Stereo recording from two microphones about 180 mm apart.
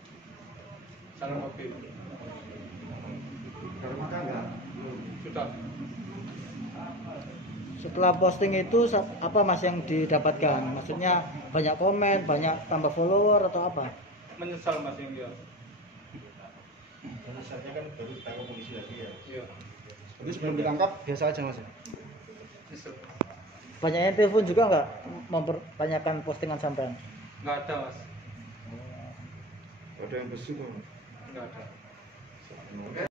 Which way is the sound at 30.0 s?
70° right (ahead or behind).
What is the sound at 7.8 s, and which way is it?
Speech, 40° left (ahead or behind).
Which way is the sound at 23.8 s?
25° left (ahead or behind).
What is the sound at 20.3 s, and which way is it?
Speech, 55° right (ahead or behind).